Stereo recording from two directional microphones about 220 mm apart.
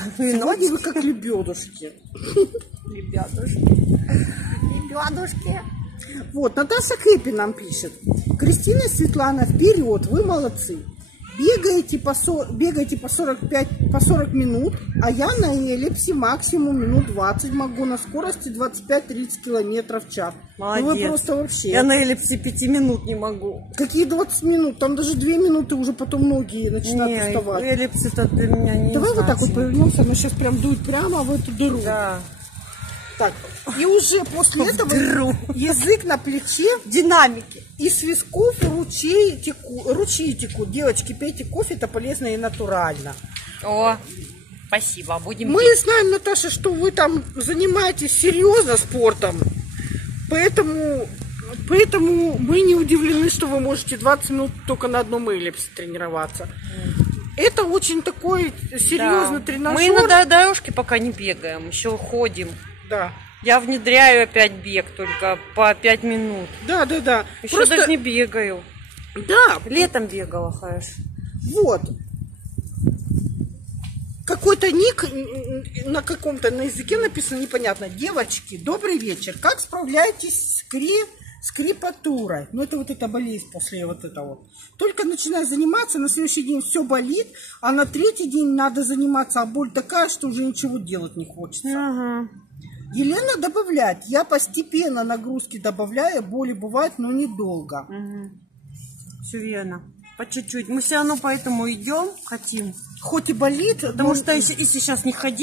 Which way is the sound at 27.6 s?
15° right (ahead or behind).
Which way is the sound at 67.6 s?
5° right (ahead or behind).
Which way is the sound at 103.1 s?
10° left (ahead or behind).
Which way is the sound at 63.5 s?
10° right (ahead or behind).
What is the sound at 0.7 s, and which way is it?
Speech, 15° left (ahead or behind).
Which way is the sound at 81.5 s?
15° left (ahead or behind).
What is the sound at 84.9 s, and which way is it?
Speech, 15° left (ahead or behind).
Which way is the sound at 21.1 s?
15° left (ahead or behind).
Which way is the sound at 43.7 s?
5° right (ahead or behind).